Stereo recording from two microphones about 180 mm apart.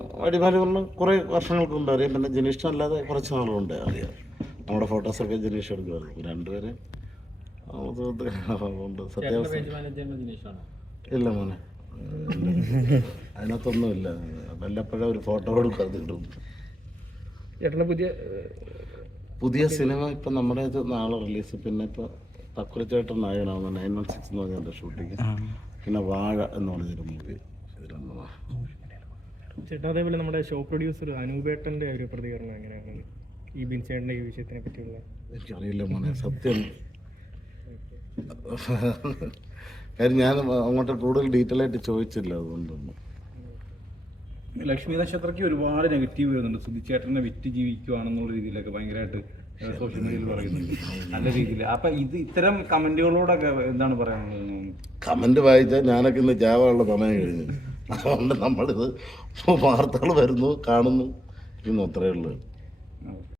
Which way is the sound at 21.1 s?
Centre (ahead or behind).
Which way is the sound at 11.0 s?
Centre (ahead or behind).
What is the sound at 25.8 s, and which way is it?
A man's voice, 5° right (ahead or behind).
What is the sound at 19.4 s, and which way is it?
A man's voice, centre (ahead or behind).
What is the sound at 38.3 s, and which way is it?
A man's voice, centre (ahead or behind).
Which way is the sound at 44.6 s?
45° right (ahead or behind).